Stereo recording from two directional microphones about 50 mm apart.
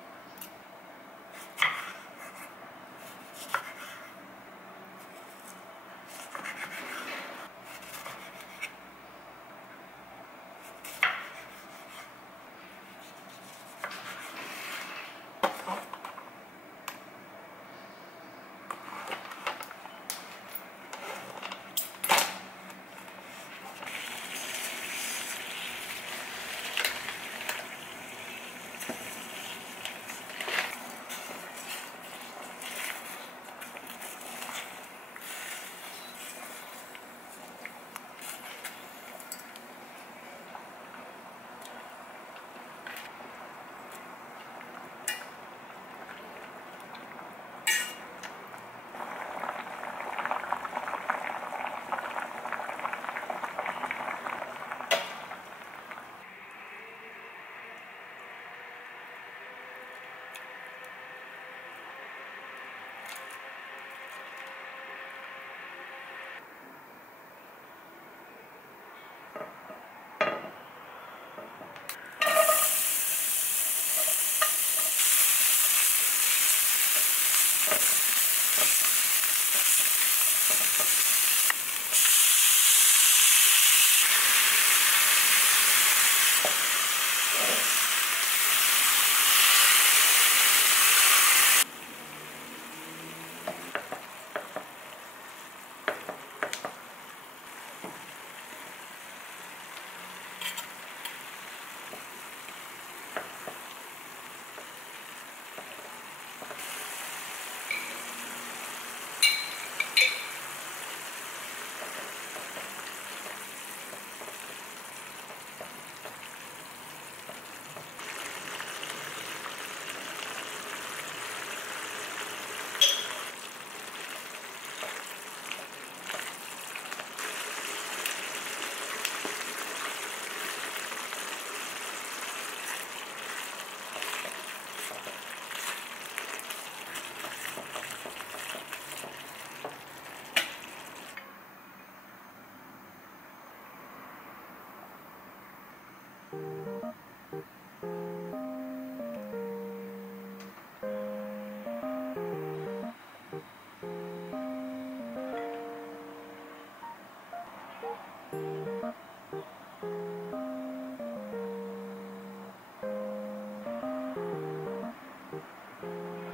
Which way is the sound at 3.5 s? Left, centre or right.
Centre.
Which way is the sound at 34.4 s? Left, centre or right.
Centre.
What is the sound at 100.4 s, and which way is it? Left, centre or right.
Stir, centre.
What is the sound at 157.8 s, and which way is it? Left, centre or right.
Music, centre.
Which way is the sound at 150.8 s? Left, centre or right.
Centre.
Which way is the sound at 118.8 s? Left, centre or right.
Centre.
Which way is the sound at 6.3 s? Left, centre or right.
Centre.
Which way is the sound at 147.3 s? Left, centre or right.
Left.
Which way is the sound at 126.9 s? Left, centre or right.
Centre.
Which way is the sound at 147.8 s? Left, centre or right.
Centre.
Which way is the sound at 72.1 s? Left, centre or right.
Centre.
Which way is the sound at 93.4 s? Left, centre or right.
Centre.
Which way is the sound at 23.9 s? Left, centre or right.
Centre.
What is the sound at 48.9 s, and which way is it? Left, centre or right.
Boiling, centre.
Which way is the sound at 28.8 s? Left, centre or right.
Centre.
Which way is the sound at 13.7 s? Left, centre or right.
Centre.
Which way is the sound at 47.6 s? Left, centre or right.
Centre.